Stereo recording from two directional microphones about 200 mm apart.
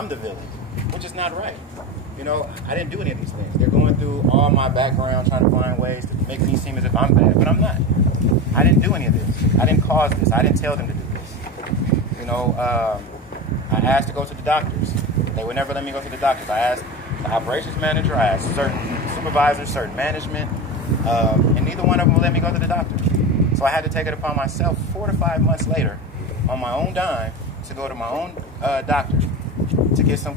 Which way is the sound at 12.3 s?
10° left (ahead or behind).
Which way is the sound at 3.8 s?
30° right (ahead or behind).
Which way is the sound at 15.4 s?
10° left (ahead or behind).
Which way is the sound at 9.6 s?
10° left (ahead or behind).